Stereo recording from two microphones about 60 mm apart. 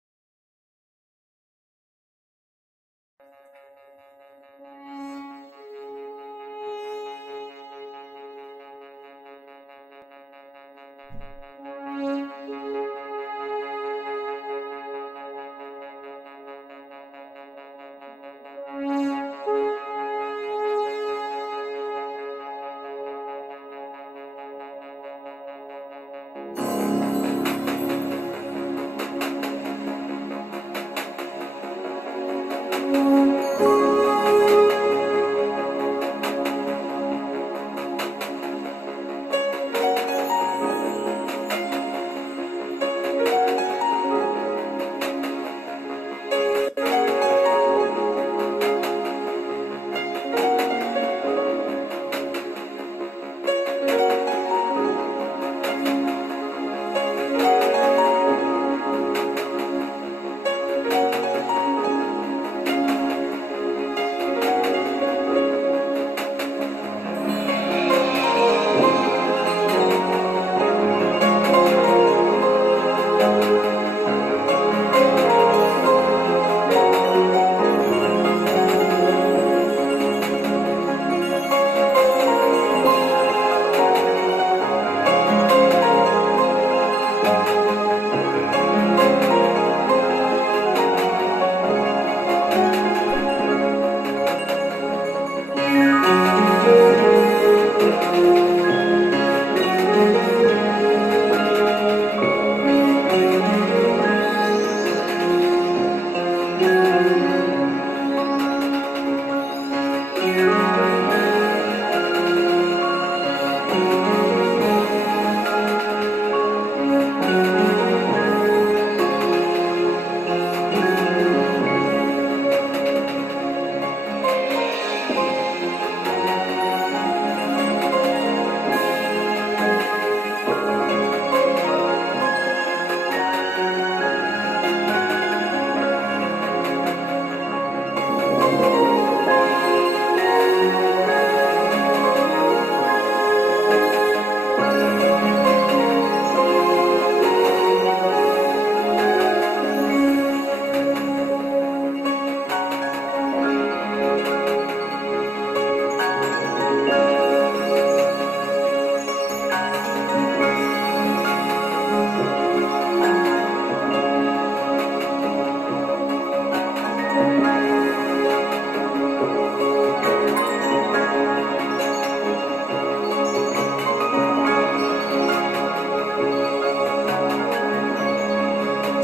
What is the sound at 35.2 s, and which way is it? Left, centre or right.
Music, right.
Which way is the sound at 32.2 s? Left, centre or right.
Right.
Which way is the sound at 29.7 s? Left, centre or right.
Right.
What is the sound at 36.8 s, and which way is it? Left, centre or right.
Music, right.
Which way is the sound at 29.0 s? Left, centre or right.
Centre.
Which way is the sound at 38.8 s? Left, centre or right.
Right.